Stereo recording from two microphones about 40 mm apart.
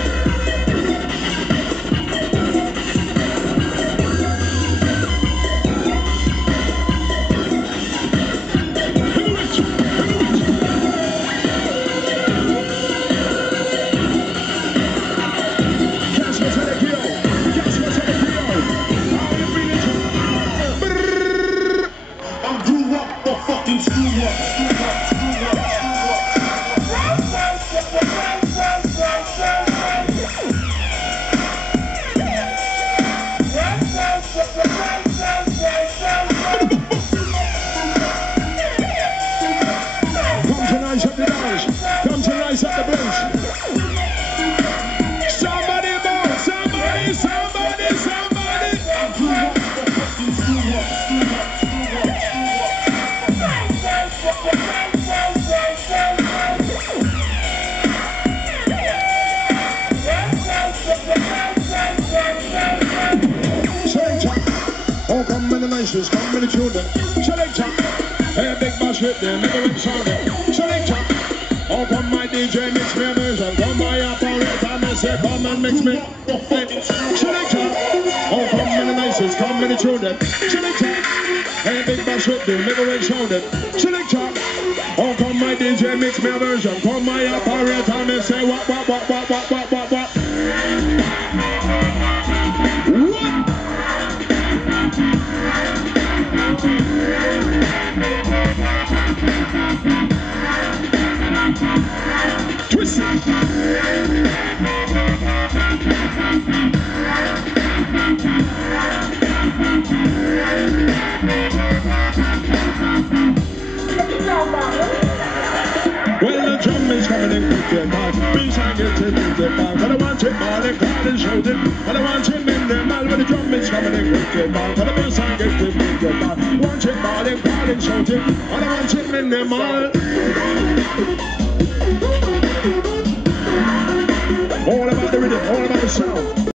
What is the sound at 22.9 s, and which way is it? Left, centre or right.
Music, left.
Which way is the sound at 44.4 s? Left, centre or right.
Centre.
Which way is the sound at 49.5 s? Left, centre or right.
Left.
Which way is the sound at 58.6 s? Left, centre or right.
Centre.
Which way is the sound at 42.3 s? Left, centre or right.
Centre.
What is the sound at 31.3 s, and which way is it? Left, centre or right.
Music, left.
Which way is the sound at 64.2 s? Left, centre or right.
Left.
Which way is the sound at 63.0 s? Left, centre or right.
Centre.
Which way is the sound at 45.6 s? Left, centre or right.
Left.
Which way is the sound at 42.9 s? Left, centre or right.
Left.